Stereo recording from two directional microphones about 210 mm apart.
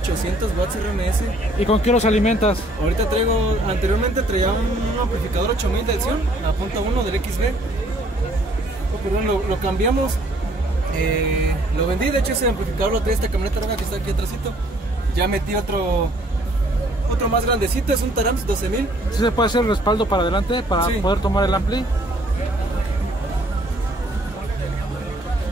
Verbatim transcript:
ochocientos watts R M S. ¿Y con qué los alimentas? Ahorita traigo, anteriormente traía un, un amplificador ocho mil del Sion, la punta uno del X B. Oh, perdón, lo, lo cambiamos, eh, lo vendí, de hecho ese amplificador lo traía esta camioneta roja que está aquí atrásito. Ya metí otro, otro más grandecito, es un Tarams doce mil. ¿Sí se puede hacer el respaldo para adelante para sí. poder tomar el ampli?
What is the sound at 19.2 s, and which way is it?
Speech, 20° left (ahead or behind).